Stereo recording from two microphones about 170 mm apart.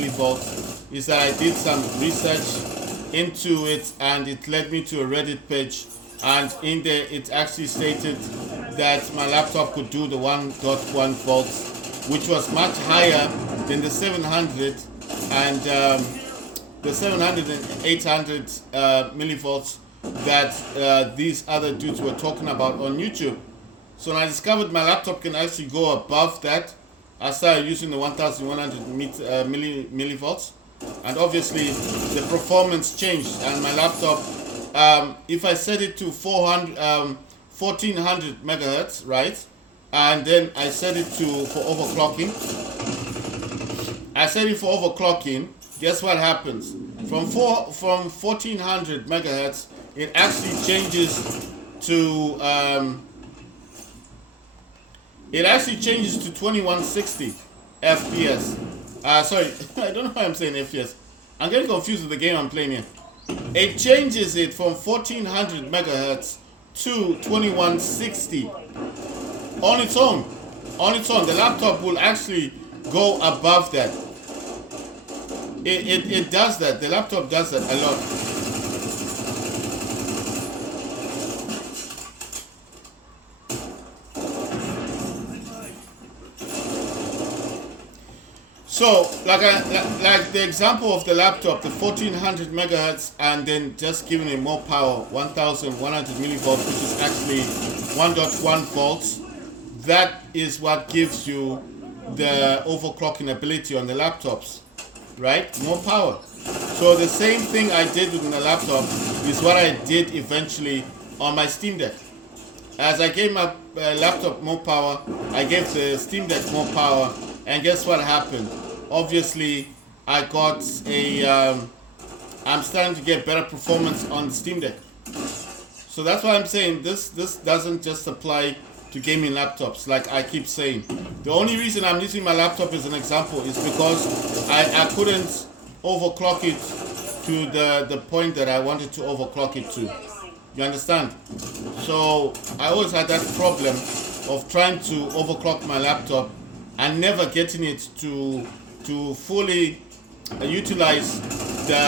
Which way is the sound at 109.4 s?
45° right (ahead or behind).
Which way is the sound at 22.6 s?
40° right (ahead or behind).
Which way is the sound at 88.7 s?
45° right (ahead or behind).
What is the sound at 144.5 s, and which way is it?
A man's voice, 45° right (ahead or behind).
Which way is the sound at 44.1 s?
45° right (ahead or behind).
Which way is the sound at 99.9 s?
45° right (ahead or behind).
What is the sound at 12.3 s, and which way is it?
Speech, 40° right (ahead or behind).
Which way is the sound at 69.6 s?
40° right (ahead or behind).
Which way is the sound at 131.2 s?
45° right (ahead or behind).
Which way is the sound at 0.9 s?
45° right (ahead or behind).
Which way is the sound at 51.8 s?
45° right (ahead or behind).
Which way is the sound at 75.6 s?
45° right (ahead or behind).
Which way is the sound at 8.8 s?
45° right (ahead or behind).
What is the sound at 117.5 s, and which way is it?
A man's voice, 45° right (ahead or behind).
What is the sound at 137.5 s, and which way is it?
A man's voice, 45° right (ahead or behind).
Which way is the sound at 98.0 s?
45° right (ahead or behind).